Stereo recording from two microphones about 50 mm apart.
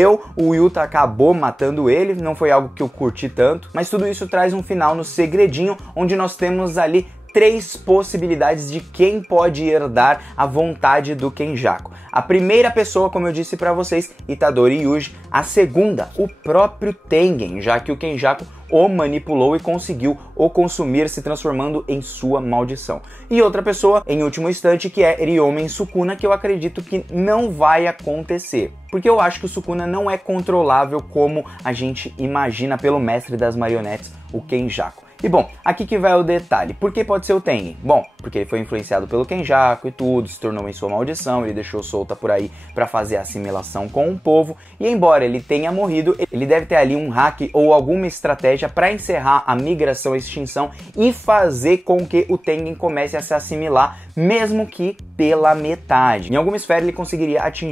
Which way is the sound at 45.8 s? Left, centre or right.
Right.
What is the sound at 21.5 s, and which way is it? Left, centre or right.
Speech, right.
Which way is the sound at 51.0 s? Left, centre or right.
Right.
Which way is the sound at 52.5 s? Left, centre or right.
Right.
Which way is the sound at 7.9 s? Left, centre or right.
Right.